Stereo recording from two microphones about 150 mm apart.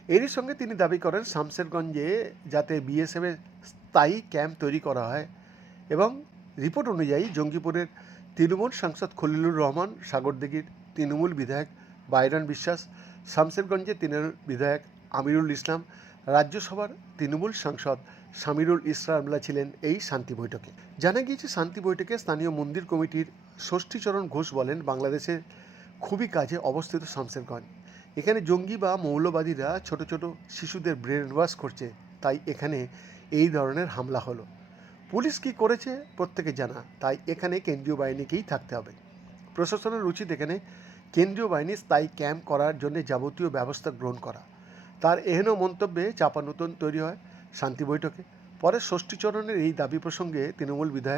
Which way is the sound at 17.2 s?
20° right (ahead or behind).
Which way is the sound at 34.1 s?
20° right (ahead or behind).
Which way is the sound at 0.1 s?
15° right (ahead or behind).